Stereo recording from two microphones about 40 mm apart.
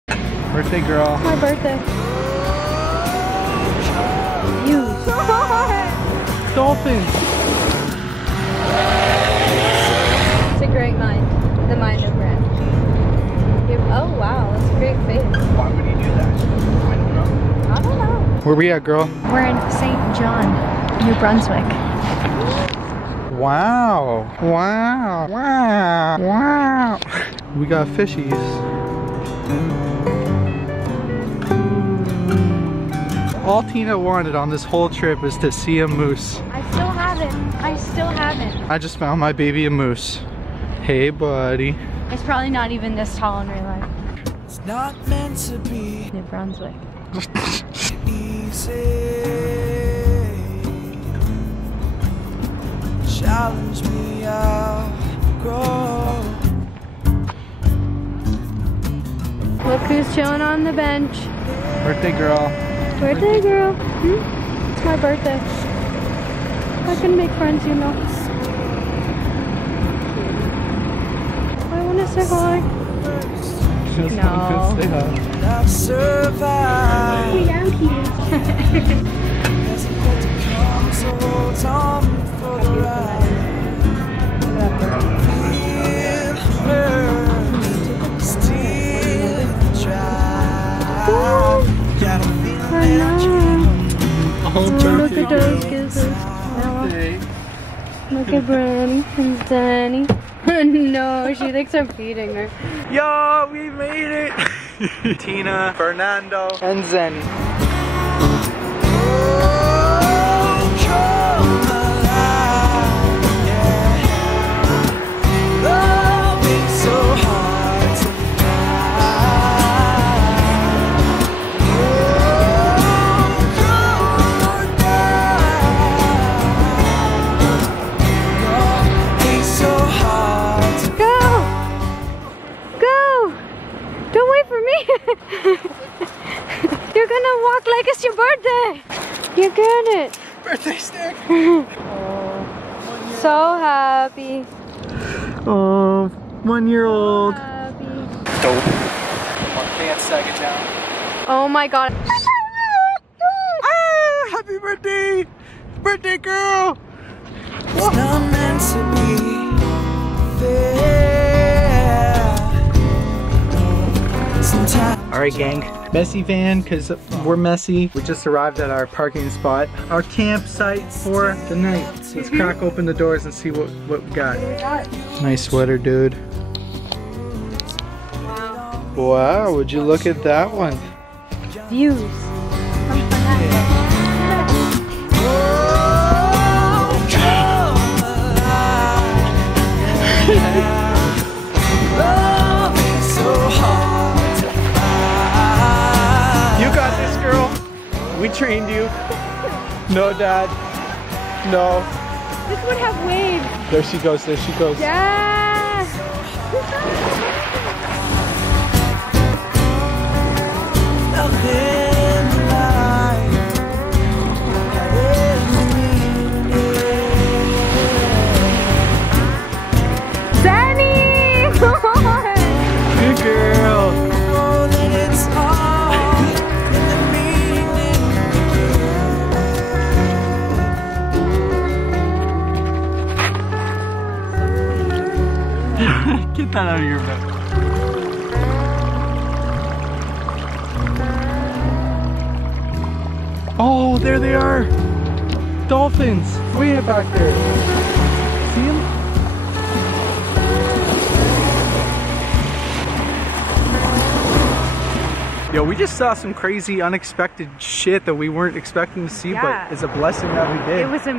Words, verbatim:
Birthday girl. My birthday. You. Dolphins. It's a great mind. The mind of Brand. Oh wow, that's a great face. Why would he do that? I don't know. I don't know. Where we at, girl? We're in Saint John, New Brunswick. Wow. Wow. Wow. Wow. We got fishies. All Tina wanted on this whole trip is to see a moose. I still haven't. I still haven't. I just found my baby a moose. Hey, buddy. It's probably not even this tall in real life. It's not meant to be. New Brunswick. Easy. Challenge me, I'll grow. Look who's chilling on the bench. Birthday girl. Birthday girl. Hmm? It's my birthday. I can make friends, you know. I want to say hi. Just no. Want to say hi. We love you. Oh, look at those kisses. Look at Brandy and Danny. No, she thinks I'm feeding her. Yo, we made it! Tina, Fernando, and Zenny. You're gonna walk like it's your birthday. You get it. Birthday stick. Oh, so happy. Oh, one year old. So happy. Dope. Our pants sagging down. Oh my god. Ah, happy birthday, birthday girl. It's not meant to be fair. Sometimes. Alright gang, messy van because we're messy. We just arrived at our parking spot, our campsite for the night. Let's crack open the doors and see what, what we got. Nice sweater, dude. Wow. Wow, would you look at that one? Views. We trained you. No, Dad. No. This would have weighed. There she goes. There she goes. Yeah. Danny! Good girl. Get that out of your mouth. Oh, there they are. Dolphins. Way back there. See them? Yo, we just saw some crazy, unexpected shit that we weren't expecting to see, yeah. But it's a blessing that we did. It was amazing.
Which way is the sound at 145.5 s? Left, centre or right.
Centre.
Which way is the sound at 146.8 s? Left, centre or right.
Right.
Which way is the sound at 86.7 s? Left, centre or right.
Centre.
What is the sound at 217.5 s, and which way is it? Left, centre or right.
Music, right.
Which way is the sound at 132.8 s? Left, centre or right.
Right.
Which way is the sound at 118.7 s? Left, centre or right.
Centre.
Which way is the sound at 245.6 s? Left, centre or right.
Centre.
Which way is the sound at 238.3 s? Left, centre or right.
Centre.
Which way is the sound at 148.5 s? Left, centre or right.
Left.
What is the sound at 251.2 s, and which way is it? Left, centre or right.
Vehicle, left.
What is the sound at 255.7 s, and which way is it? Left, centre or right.
Speech, left.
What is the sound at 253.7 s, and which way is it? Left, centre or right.
Boat, left.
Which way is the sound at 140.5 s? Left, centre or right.
Right.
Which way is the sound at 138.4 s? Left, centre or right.
Centre.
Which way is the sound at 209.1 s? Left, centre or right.
Centre.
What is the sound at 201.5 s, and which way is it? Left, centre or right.
Speech, centre.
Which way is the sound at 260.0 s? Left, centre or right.
Left.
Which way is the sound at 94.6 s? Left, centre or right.
Centre.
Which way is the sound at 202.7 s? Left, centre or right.
Left.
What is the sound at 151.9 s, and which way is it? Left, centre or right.
Dog, centre.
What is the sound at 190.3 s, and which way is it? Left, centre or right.
Music, centre.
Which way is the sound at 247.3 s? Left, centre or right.
Left.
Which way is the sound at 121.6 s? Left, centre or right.
Centre.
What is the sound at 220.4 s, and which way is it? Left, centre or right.
Music, right.